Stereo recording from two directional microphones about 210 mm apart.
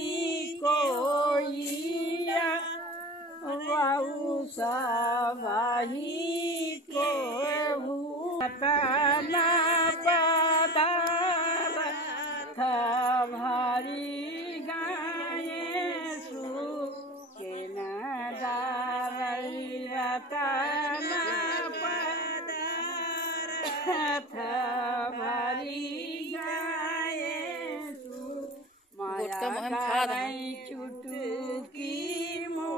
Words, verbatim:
कोइया सबाही को तना पदार भारी गाये सु के नदार तना पदार भारी गाये सु माया चुटकी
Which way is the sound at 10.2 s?
20° left (ahead or behind).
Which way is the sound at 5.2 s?
15° left (ahead or behind).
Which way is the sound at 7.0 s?
15° left (ahead or behind).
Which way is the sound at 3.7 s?
15° left (ahead or behind).